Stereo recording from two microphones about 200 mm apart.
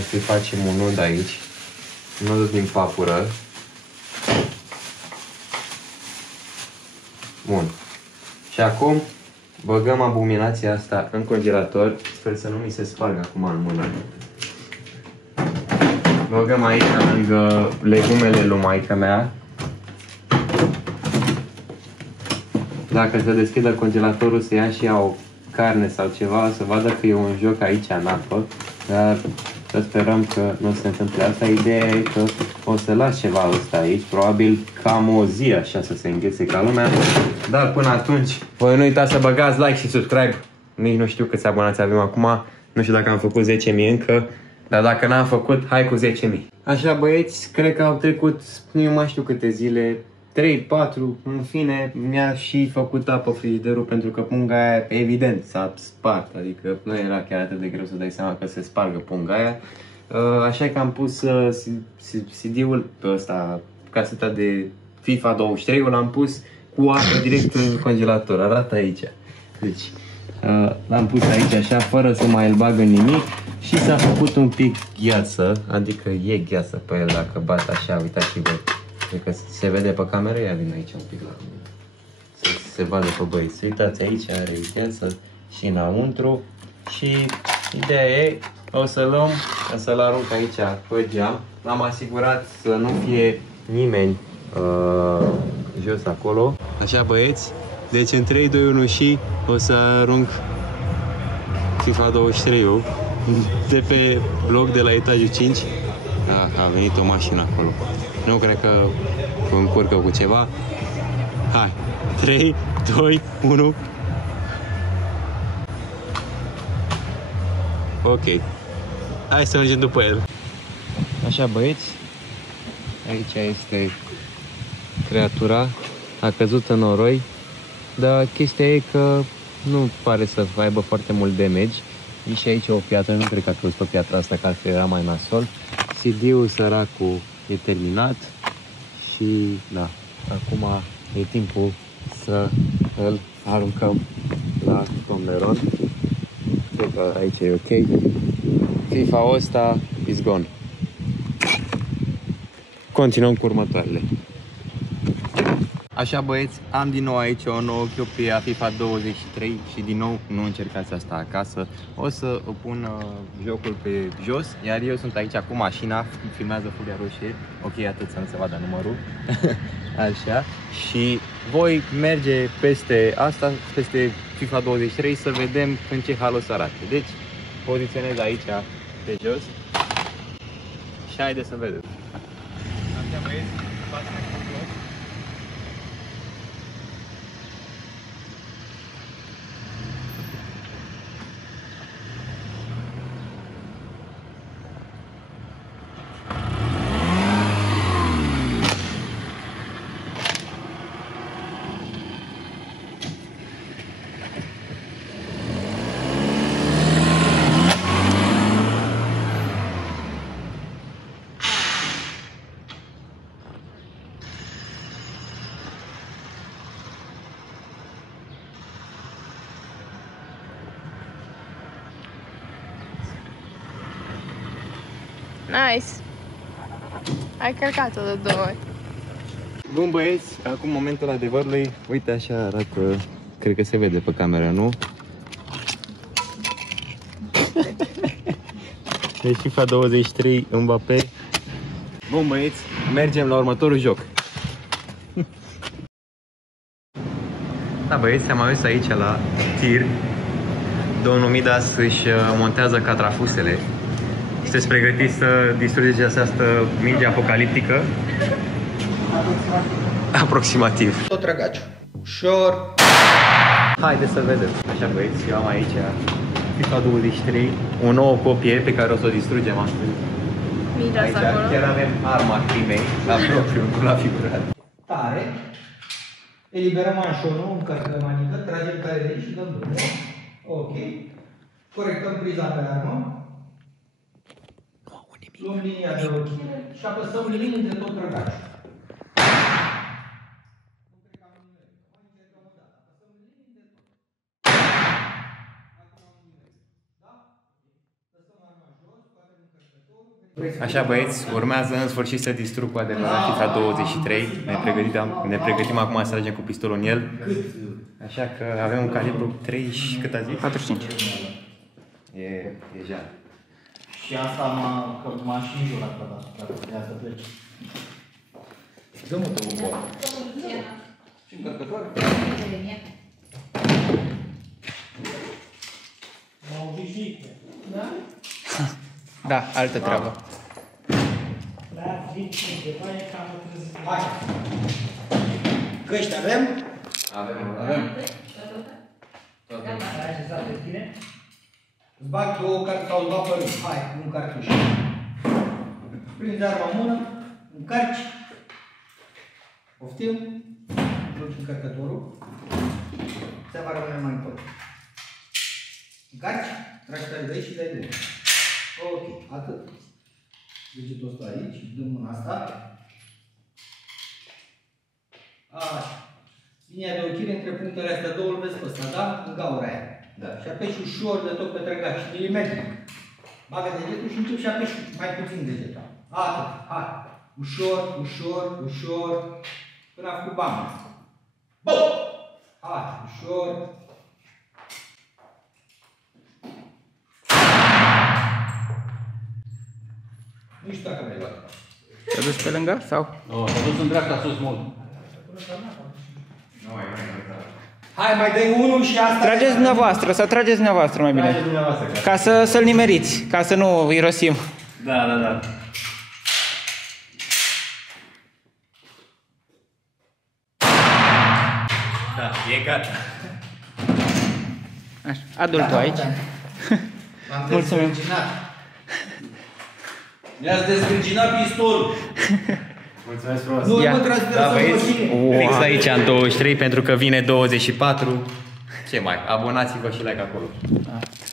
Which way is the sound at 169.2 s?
25° left (ahead or behind).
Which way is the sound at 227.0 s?
10° right (ahead or behind).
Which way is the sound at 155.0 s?
15° left (ahead or behind).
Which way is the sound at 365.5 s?
Centre (ahead or behind).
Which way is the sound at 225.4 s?
10° right (ahead or behind).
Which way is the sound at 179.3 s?
5° right (ahead or behind).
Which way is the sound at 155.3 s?
Centre (ahead or behind).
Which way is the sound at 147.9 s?
15° left (ahead or behind).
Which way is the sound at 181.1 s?
5° right (ahead or behind).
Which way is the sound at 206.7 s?
25° right (ahead or behind).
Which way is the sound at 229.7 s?
5° right (ahead or behind).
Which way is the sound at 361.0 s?
Centre (ahead or behind).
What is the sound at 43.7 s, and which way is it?
Speech, 40° left (ahead or behind).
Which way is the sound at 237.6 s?
Centre (ahead or behind).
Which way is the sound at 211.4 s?
Centre (ahead or behind).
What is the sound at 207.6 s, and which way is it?
Vehicle, 5° right (ahead or behind).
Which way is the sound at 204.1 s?
45° right (ahead or behind).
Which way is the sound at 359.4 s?
Centre (ahead or behind).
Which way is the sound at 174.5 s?
5° right (ahead or behind).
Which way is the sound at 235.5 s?
15° right (ahead or behind).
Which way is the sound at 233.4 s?
30° right (ahead or behind).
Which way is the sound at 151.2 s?
15° left (ahead or behind).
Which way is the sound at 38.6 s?
Centre (ahead or behind).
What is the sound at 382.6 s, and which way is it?
Speech, centre (ahead or behind).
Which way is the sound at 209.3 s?
Centre (ahead or behind).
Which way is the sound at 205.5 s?
Centre (ahead or behind).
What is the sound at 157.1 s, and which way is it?
Speech, 5° right (ahead or behind).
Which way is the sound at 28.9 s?
Centre (ahead or behind).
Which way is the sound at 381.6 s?
Centre (ahead or behind).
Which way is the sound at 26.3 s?
Centre (ahead or behind).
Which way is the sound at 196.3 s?
5° right (ahead or behind).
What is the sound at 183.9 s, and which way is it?
Vehicle, centre (ahead or behind).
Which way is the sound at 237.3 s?
25° right (ahead or behind).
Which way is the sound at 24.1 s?
Centre (ahead or behind).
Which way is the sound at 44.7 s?
Centre (ahead or behind).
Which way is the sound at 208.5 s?
30° left (ahead or behind).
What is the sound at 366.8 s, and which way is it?
Speech, centre (ahead or behind).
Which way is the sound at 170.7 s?
10° right (ahead or behind).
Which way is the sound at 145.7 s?
15° left (ahead or behind).